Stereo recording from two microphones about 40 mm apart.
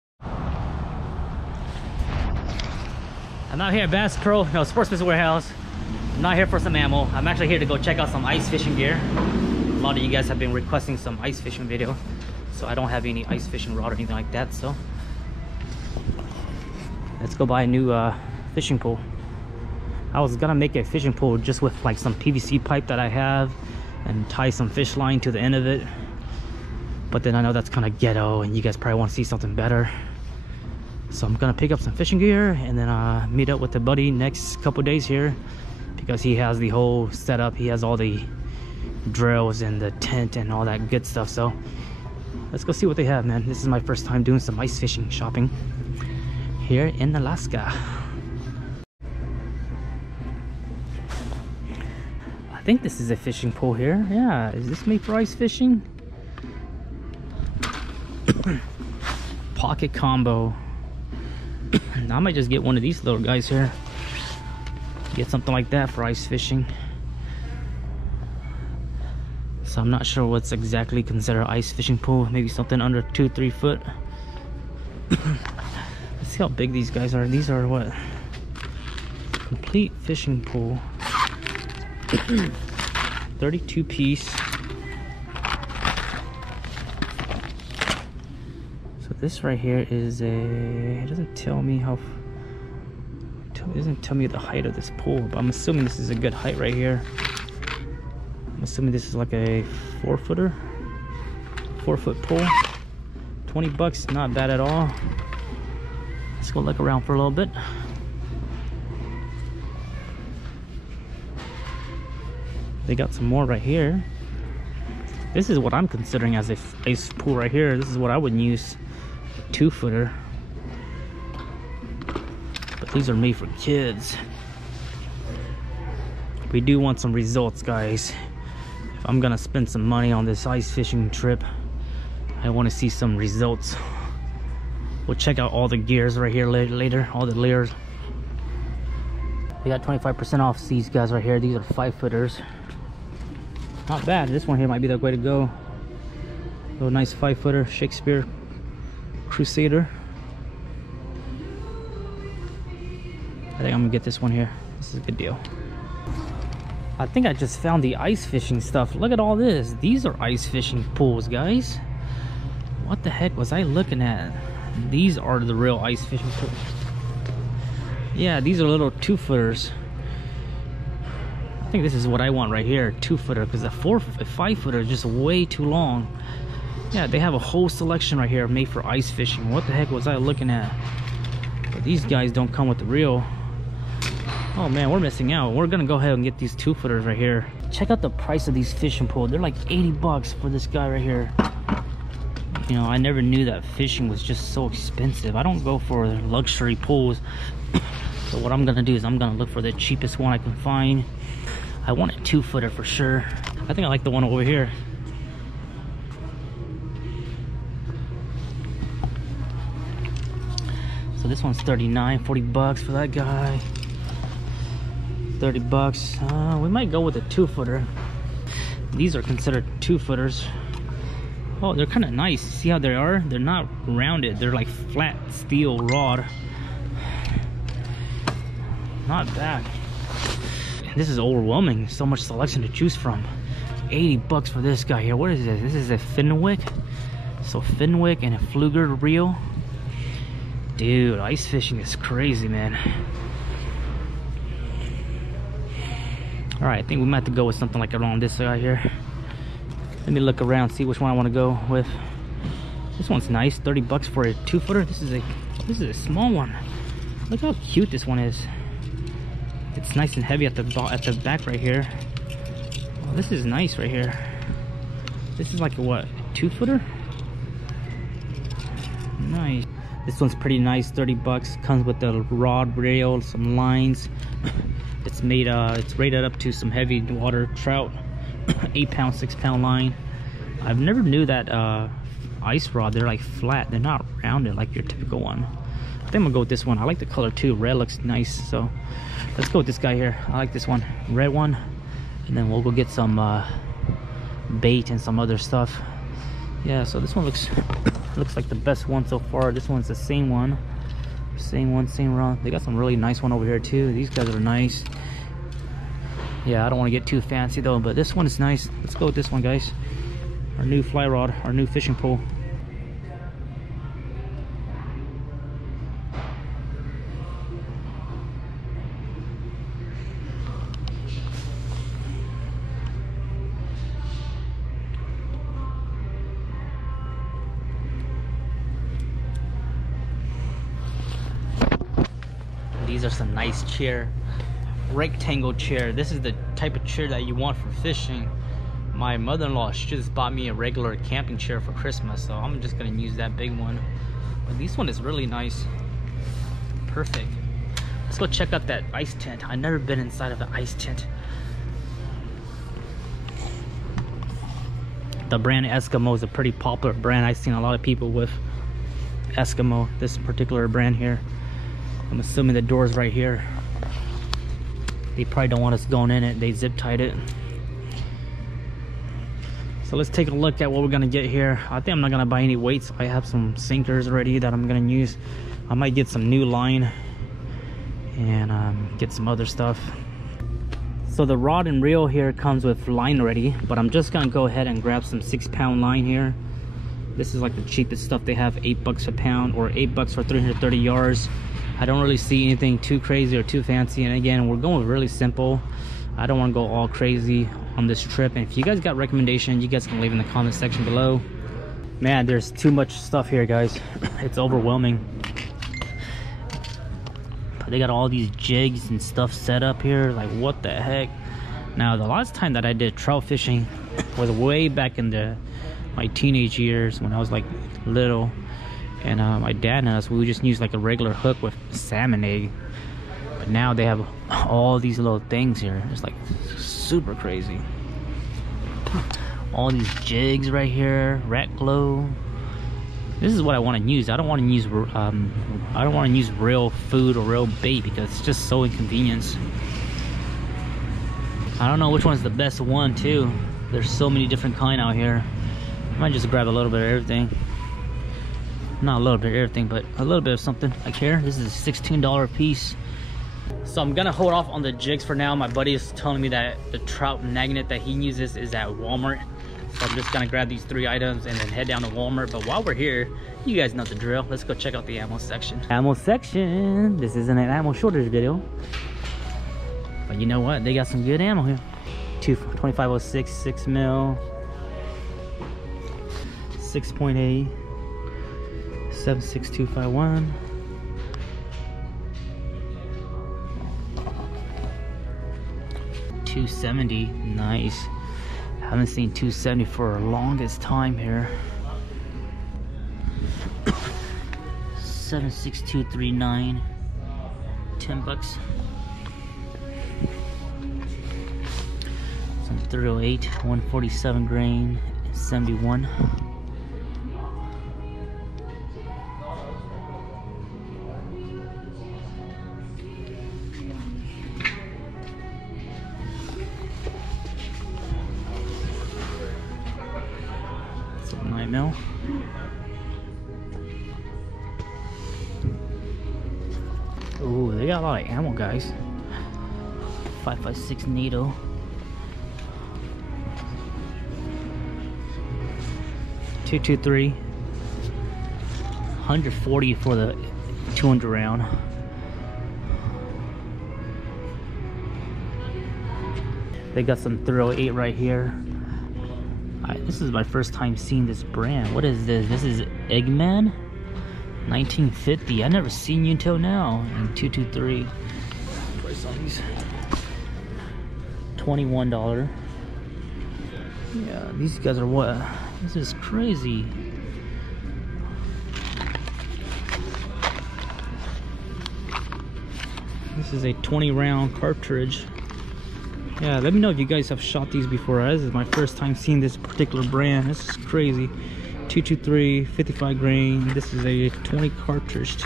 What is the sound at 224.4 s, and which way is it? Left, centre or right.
Speech, left.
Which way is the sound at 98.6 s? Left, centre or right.
Right.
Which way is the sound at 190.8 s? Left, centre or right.
Left.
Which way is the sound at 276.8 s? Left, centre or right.
Left.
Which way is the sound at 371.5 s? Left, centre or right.
Left.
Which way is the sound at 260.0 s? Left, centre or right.
Left.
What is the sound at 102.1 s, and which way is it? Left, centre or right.
Speech, centre.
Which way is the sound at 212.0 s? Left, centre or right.
Left.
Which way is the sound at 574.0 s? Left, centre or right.
Left.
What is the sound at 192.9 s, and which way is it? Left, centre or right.
Speech, left.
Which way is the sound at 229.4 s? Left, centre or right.
Left.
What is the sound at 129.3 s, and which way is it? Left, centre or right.
Speech, centre.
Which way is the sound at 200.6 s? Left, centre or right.
Left.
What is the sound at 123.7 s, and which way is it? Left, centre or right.
Speech, left.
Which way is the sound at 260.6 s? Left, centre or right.
Left.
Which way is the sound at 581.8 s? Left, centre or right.
Left.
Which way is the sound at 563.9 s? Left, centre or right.
Centre.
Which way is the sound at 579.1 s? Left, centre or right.
Left.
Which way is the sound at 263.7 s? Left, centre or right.
Left.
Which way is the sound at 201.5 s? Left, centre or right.
Left.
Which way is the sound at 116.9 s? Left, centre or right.
Centre.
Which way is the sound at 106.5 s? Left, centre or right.
Left.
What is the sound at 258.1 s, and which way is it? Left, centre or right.
Speech, left.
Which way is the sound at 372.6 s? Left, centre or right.
Left.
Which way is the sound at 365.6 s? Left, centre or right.
Left.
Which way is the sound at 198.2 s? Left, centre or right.
Centre.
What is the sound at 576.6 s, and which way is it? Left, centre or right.
Speech, left.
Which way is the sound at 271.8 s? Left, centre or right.
Left.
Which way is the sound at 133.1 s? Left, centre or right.
Centre.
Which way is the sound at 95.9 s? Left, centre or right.
Centre.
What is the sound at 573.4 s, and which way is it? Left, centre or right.
Speech, centre.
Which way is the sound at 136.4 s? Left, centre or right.
Left.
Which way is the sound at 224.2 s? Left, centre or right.
Left.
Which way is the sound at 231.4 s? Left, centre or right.
Centre.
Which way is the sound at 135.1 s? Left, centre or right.
Left.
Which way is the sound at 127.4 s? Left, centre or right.
Centre.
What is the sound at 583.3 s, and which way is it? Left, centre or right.
Speech, left.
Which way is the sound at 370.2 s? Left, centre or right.
Left.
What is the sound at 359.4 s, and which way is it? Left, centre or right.
Speech, centre.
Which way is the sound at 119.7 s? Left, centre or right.
Left.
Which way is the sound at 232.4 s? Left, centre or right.
Centre.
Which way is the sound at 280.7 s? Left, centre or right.
Left.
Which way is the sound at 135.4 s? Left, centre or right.
Left.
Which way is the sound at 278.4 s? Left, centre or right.
Left.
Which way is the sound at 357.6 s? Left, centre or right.
Left.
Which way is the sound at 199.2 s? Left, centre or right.
Left.